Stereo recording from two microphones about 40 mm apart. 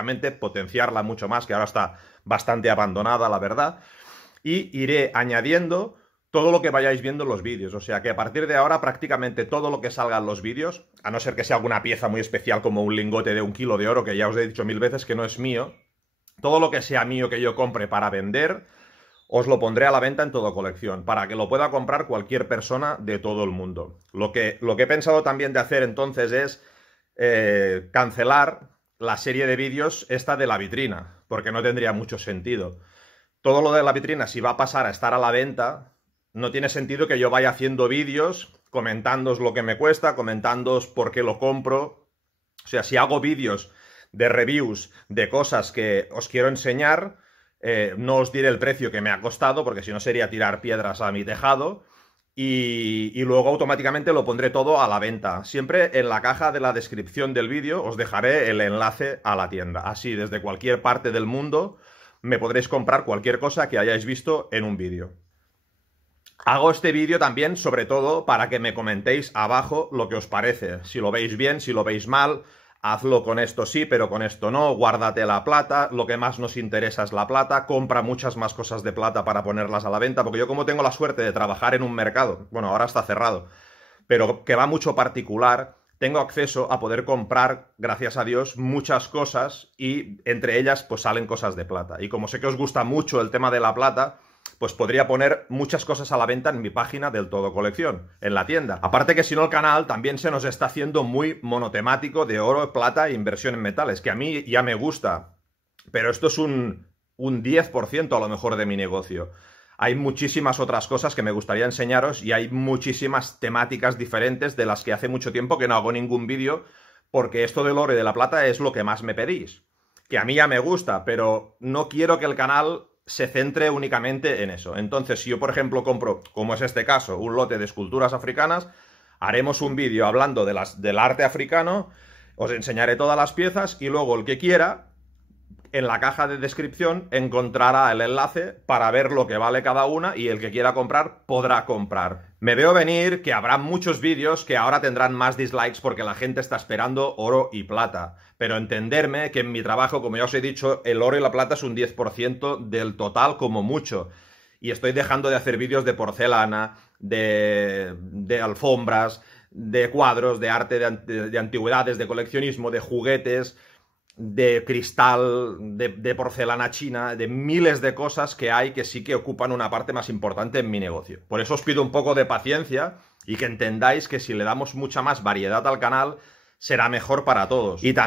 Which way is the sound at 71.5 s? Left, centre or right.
Left.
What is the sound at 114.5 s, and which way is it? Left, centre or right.
Speech, left.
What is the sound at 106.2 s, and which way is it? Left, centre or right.
Speech, left.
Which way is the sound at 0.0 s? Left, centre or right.
Left.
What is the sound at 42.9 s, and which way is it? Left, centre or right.
Speech, left.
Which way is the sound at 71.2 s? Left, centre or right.
Left.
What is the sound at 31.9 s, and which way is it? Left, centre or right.
A man's voice, left.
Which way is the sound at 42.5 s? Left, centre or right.
Left.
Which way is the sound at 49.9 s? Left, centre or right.
Centre.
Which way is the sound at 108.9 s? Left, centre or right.
Left.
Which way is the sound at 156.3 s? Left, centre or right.
Left.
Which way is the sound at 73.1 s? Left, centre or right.
Left.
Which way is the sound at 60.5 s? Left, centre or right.
Left.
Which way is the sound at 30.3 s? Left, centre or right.
Centre.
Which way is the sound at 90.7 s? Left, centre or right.
Left.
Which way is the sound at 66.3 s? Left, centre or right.
Left.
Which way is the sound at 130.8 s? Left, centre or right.
Left.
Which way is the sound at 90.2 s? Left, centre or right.
Left.